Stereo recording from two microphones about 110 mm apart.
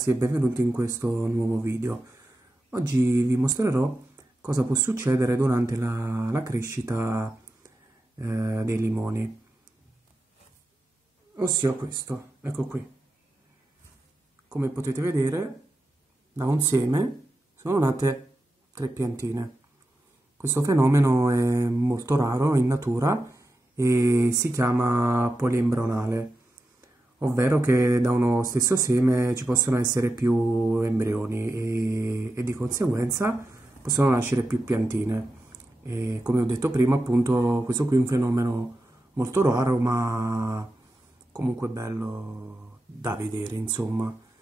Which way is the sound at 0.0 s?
30° right (ahead or behind).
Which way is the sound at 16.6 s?
30° right (ahead or behind).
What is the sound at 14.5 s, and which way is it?
Speech, 25° right (ahead or behind).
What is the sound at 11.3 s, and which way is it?
Speech, 40° right (ahead or behind).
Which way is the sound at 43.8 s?
20° right (ahead or behind).